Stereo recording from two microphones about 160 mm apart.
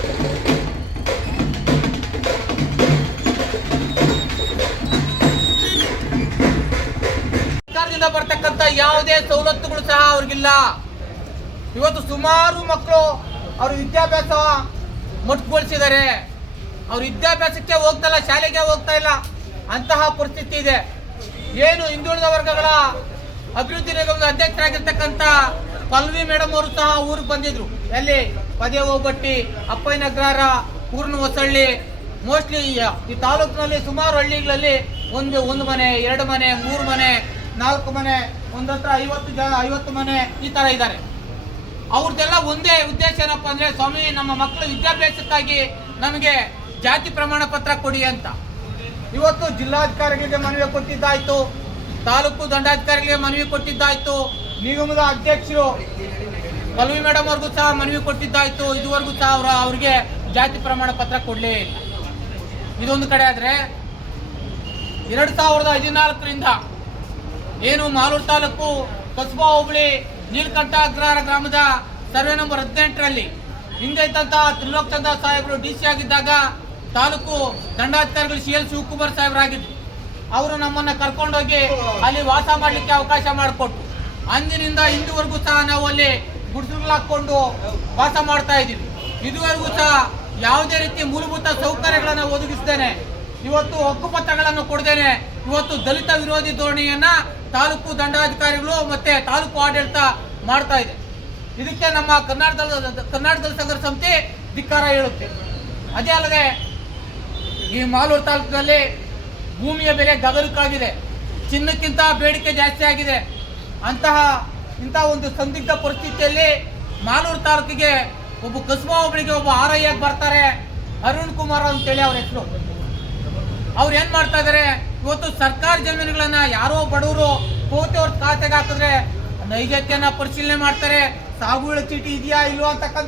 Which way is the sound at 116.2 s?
15° left (ahead or behind).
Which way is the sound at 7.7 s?
15° left (ahead or behind).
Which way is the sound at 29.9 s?
10° left (ahead or behind).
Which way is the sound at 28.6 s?
Centre (ahead or behind).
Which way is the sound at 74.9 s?
30° left (ahead or behind).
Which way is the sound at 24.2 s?
10° left (ahead or behind).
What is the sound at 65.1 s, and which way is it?
Speech, 25° left (ahead or behind).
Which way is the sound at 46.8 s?
Centre (ahead or behind).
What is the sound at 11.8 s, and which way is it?
A man's voice, 15° left (ahead or behind).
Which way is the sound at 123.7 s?
15° left (ahead or behind).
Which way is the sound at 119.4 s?
10° left (ahead or behind).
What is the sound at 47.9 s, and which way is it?
A man's voice, 15° left (ahead or behind).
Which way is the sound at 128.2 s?
15° left (ahead or behind).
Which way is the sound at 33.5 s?
10° left (ahead or behind).